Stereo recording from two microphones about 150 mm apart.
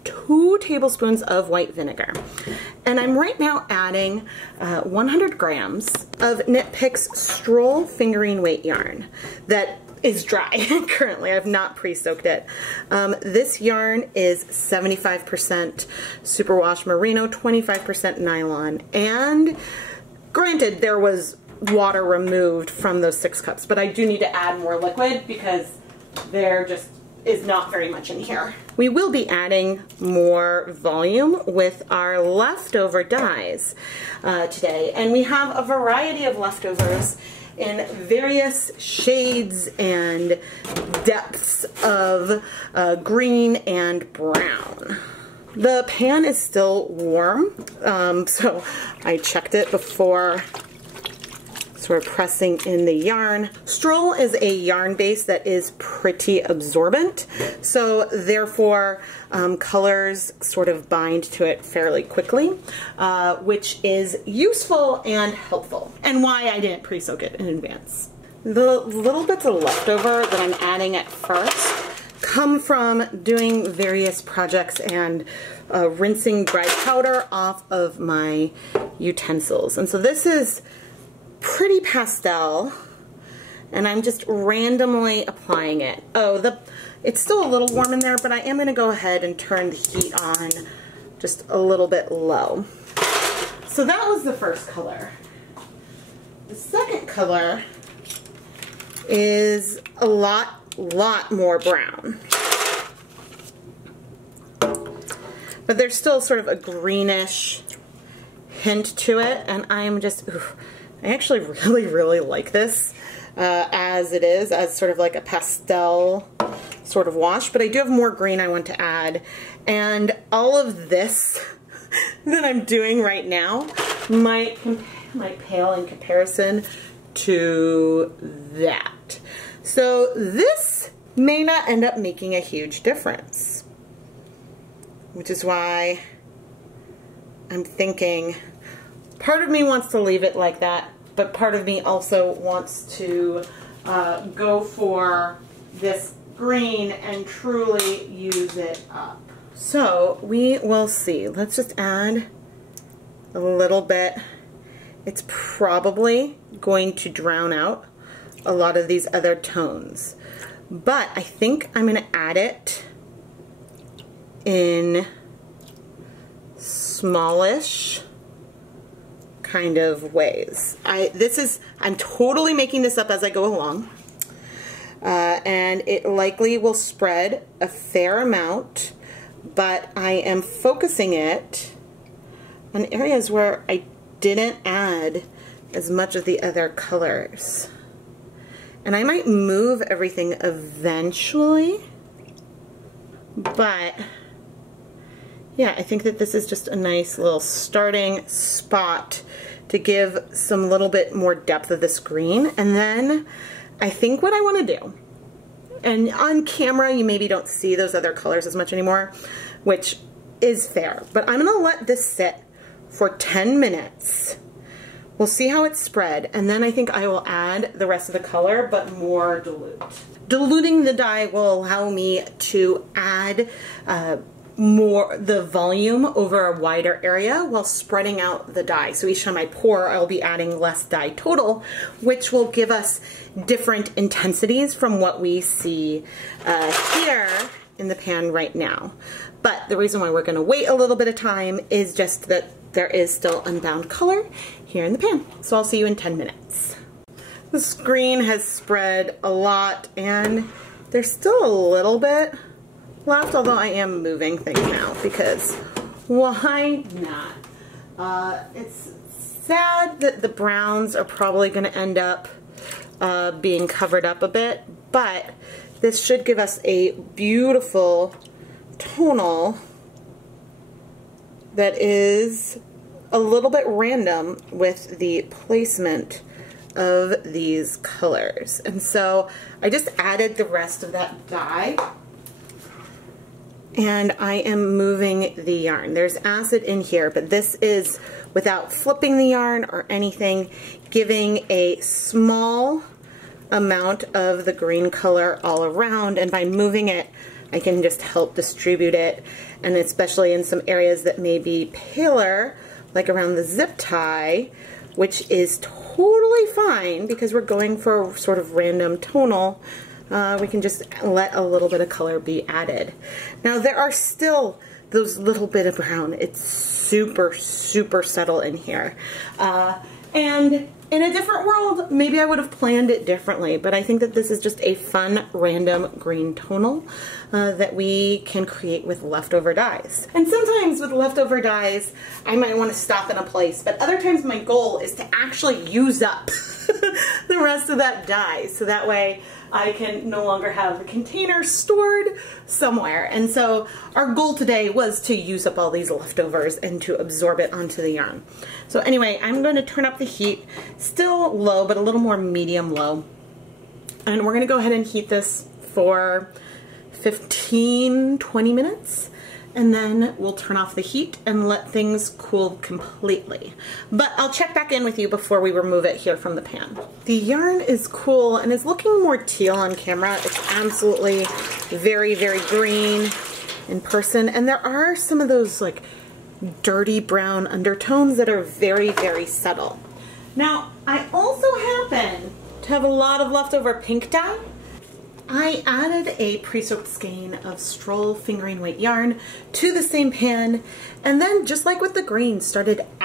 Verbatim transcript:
two tablespoons of white vinegar. And I'm right now adding uh, one hundred grams of Knit Picks Stroll Fingering Weight yarn that is dry currently. I've not pre-soaked it. Um, this yarn is seventy-five percent superwash merino, twenty-five percent nylon, and granted there was water removed from those six cups, but I do need to add more liquid because there just is not very much in here. We will be adding more volume with our leftover dyes uh, today, and we have a variety of leftovers in various shades and depths of uh, green and brown. The pan is still warm, um, so I checked it before sort of pressing in the yarn. Stroll is a yarn base that is pretty absorbent, so therefore um, colors sort of bind to it fairly quickly, uh, which is useful and helpful, and why I didn't pre-soak it in advance. The little bits of leftover that I'm adding at first come from doing various projects and uh, rinsing dried powder off of my utensils. And so this is pretty pastel, and I'm just randomly applying it. Oh, the it's still a little warm in there, but I am going to go ahead and turn the heat on just a little bit low. So that was the first color. The second color is a lot, lot more brown. But there's still sort of a greenish hint to it, and I'm just, oof, I actually really, really like this uh, as it is, as sort of like a pastel sort of wash, but I do have more green I want to add, and all of this that I'm doing right now might, might pale in comparison to that. So this may not end up making a huge difference, which is why I'm thinking part of me wants to leave it like that, but part of me also wants to uh, go for this green and truly use it up. So we will see. Let's just add a little bit. It's probably going to drown out a lot of these other tones, but I think I'm going to add it in smallish kind of ways. I this is I'm totally making this up as I go along, uh, and it likely will spread a fair amount, but I am focusing it on areas where I didn't add as much of the other colors, and I might move everything eventually, but yeah, I think that this is just a nice little starting spot to give some little bit more depth of this green. And then I think what I want to do And on camera, you maybe don't see those other colors as much anymore, which is fair. But I'm gonna let this sit for ten minutes. We'll see how it's spread, and then I think I will add the rest of the color, but more dilute. Diluting the dye will allow me to add uh, more the volume over a wider area while spreading out the dye. So each time I pour, I'll be adding less dye total, which will give us different intensities from what we see uh, here in the pan right now. But the reason why we're gonna wait a little bit of time is just that there is still unbound color here in the pan. So I'll see you in ten minutes. The screen has spread a lot and there's still a little bit left, although I am moving things now because why not? Uh, it's sad that the browns are probably gonna end up uh, being covered up a bit, but this should give us a beautiful tonal that is a little bit random with the placement of these colors. And so I just added the rest of that dye and I am moving the yarn. There's acid in here, but this is without flipping the yarn or anything, giving a small amount of the green color all around, and by moving it I can just help distribute it, and especially in some areas that may be paler, like around the zip tie, which is totally fine because we're going for sort of random tonal. Uh, we can just let a little bit of color be added. Now there are still those little bit of brown. It's super, super subtle in here. Uh, and in a different world, maybe I would have planned it differently, but I think that this is just a fun, random green tonal uh, that we can create with leftover dyes. And sometimes with leftover dyes, I might want to stop in a place, but other times my goal is to actually use up the rest of that dye, so that way I can no longer have the container stored somewhere. And so our goal today was to use up all these leftovers and to absorb it onto the yarn. So anyway, I'm going to turn up the heat, still low, but a little more medium low. And we're going to go ahead and heat this for fifteen, twenty minutes. And then we'll turn off the heat and let things cool completely. But I'll check back in with you before we remove it here from the pan. The yarn is cool and is looking more teal on camera. It's absolutely very, very green in person. And there are some of those like dirty brown undertones that are very, very subtle. Now, I also happen to have a lot of leftover pink dye. I added a pre-soaked skein of Stroll fingering weight yarn to the same pan, and then just like with the green, started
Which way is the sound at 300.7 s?
25° right (ahead or behind).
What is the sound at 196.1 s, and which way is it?
Speech, 25° right (ahead or behind).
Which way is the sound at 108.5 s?
25° right (ahead or behind).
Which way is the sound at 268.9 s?
15° right (ahead or behind).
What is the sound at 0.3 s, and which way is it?
Speech, 30° right (ahead or behind).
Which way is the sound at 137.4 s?
20° right (ahead or behind).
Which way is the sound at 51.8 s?
20° right (ahead or behind).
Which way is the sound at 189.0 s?
25° right (ahead or behind).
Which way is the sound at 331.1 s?
25° right (ahead or behind).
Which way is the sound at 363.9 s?
25° right (ahead or behind).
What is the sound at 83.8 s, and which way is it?
Speech, 25° right (ahead or behind).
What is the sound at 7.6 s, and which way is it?
Speech, 25° right (ahead or behind).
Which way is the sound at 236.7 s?
Centre (ahead or behind).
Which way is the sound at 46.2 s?
25° right (ahead or behind).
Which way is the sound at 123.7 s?
Centre (ahead or behind).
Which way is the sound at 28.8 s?
30° right (ahead or behind).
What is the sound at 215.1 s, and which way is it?
Speech, 20° right (ahead or behind).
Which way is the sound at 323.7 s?
25° right (ahead or behind).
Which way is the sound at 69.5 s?
Centre (ahead or behind).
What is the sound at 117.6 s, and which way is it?
Speech, 20° right (ahead or behind).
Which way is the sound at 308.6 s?
25° right (ahead or behind).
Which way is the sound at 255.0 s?
15° right (ahead or behind).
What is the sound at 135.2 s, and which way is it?
Speech, 20° right (ahead or behind).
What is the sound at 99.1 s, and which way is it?
A woman's voice, 25° right (ahead or behind).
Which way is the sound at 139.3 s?
25° right (ahead or behind).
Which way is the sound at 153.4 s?
20° right (ahead or behind).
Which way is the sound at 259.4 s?
25° right (ahead or behind).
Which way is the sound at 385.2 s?
25° right (ahead or behind).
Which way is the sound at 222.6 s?
25° right (ahead or behind).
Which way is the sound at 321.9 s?
25° right (ahead or behind).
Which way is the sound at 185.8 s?
25° right (ahead or behind).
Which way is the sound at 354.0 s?
30° right (ahead or behind).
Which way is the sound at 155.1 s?
25° right (ahead or behind).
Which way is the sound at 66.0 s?
30° right (ahead or behind).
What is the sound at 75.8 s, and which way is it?
Speech, 25° right (ahead or behind).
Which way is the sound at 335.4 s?
25° right (ahead or behind).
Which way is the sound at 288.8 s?
25° right (ahead or behind).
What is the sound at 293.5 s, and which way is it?
Speech, 20° right (ahead or behind).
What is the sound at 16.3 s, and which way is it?
Speech, 25° right (ahead or behind).